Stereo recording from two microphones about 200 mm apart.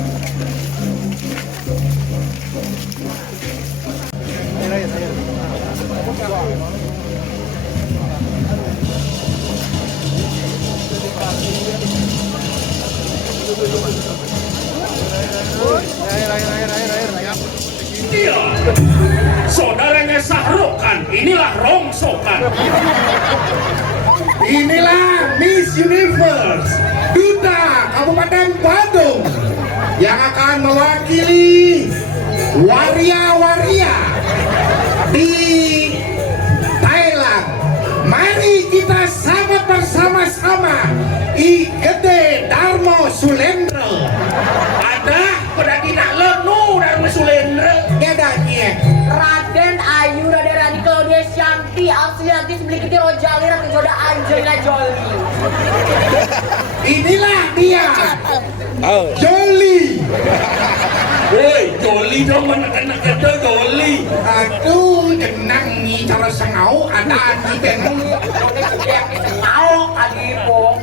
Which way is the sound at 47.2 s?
60° right (ahead or behind).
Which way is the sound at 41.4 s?
60° right (ahead or behind).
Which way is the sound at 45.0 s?
60° right (ahead or behind).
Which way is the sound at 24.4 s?
60° right (ahead or behind).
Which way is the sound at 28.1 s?
60° right (ahead or behind).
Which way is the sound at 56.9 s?
60° right (ahead or behind).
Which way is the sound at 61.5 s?
60° right (ahead or behind).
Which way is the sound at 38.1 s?
60° right (ahead or behind).